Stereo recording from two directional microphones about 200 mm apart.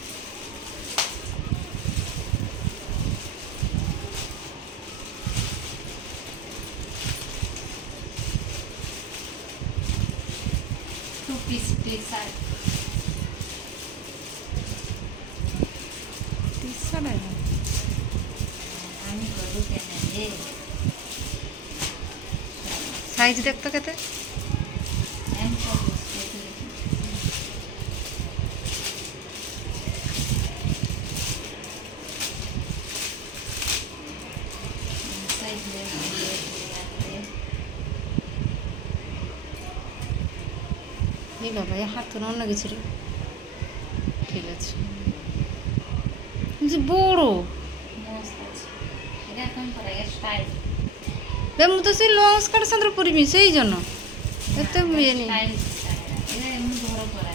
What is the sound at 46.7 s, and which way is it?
A woman's voice, 25° right (ahead or behind).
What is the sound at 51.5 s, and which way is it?
A woman's voice, 25° right (ahead or behind).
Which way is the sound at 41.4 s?
20° right (ahead or behind).